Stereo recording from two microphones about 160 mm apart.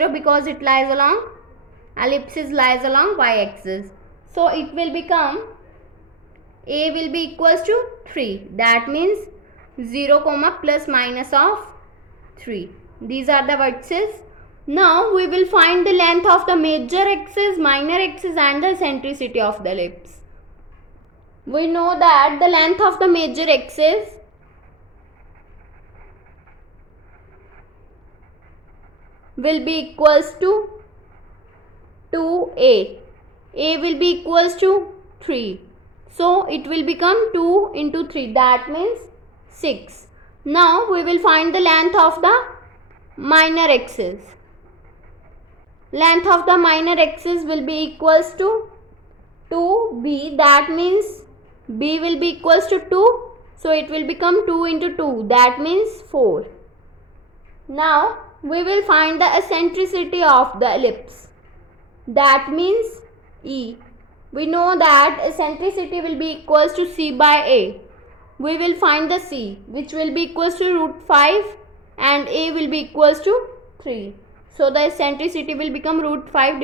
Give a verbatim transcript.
because it lies along, ellipsis lies along y-axis. So it will become a will be equals to three. That means zero comma plus minus of three. These are the vertices. Now we will find the length of the major axis, minor axis and the eccentricity of the ellipse. We know that the length of the major axis will be equals to two a. A will be equals to three. So it will become two into three. That means six. Now we will find the length of the minor axis. Length of the minor axis will be equals to two b. That means b will be equals to two. So it will become two into two. That means four. Now we will find the eccentricity of the ellipse. That means E. We know that eccentricity will be equals to C by A. We will find the C, which will be equals to root five, and A will be equals to three. So the eccentricity will become root five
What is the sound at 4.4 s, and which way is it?
A woman's voice, 45° right (ahead or behind).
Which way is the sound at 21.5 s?
30° right (ahead or behind).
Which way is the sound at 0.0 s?
60° right (ahead or behind).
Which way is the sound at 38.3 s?
30° right (ahead or behind).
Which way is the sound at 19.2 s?
50° right (ahead or behind).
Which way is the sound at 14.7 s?
45° right (ahead or behind).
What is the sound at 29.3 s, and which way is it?
A woman's voice, 40° right (ahead or behind).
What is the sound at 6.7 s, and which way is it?
A woman's voice, 55° right (ahead or behind).